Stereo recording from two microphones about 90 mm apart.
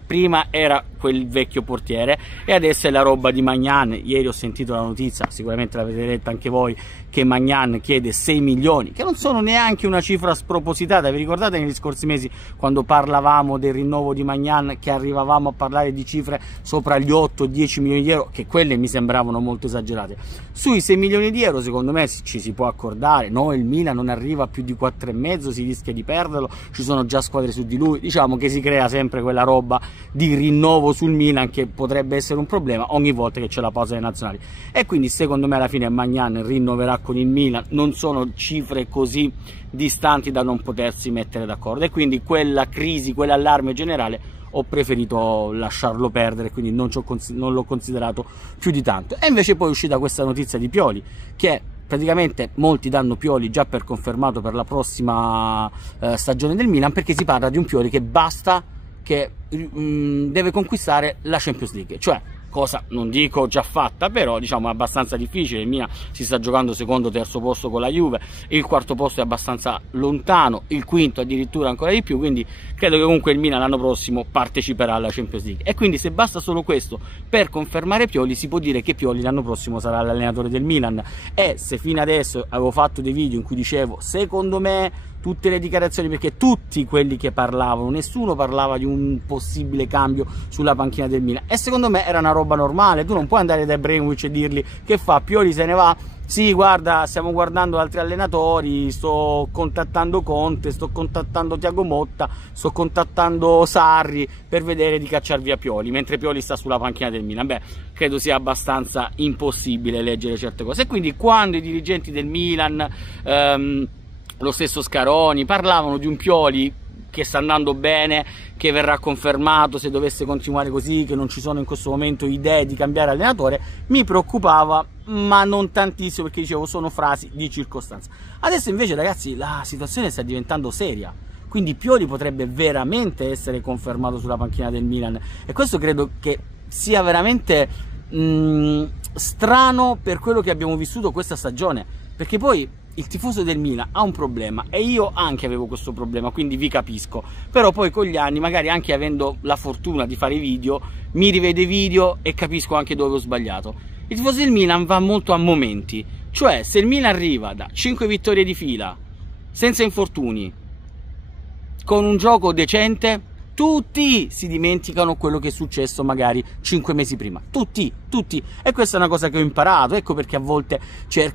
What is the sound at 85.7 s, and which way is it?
Speech, 30° right (ahead or behind).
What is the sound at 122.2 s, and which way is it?
Speech, 55° right (ahead or behind).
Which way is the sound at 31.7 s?
40° right (ahead or behind).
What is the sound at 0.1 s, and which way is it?
Speech, 20° right (ahead or behind).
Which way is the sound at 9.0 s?
45° right (ahead or behind).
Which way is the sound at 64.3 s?
15° right (ahead or behind).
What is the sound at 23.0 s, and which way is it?
Speech, 40° right (ahead or behind).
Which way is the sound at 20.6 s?
35° right (ahead or behind).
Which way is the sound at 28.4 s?
30° right (ahead or behind).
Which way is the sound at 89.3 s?
40° right (ahead or behind).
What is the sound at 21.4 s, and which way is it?
Speech, 35° right (ahead or behind).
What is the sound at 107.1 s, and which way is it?
A man's voice, 20° right (ahead or behind).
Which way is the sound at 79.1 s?
40° right (ahead or behind).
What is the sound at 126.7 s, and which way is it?
Speech, 40° right (ahead or behind).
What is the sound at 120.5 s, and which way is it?
Speech, 45° right (ahead or behind).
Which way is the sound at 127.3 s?
60° right (ahead or behind).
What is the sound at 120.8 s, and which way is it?
Speech, 60° right (ahead or behind).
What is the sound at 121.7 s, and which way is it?
Speech, 35° right (ahead or behind).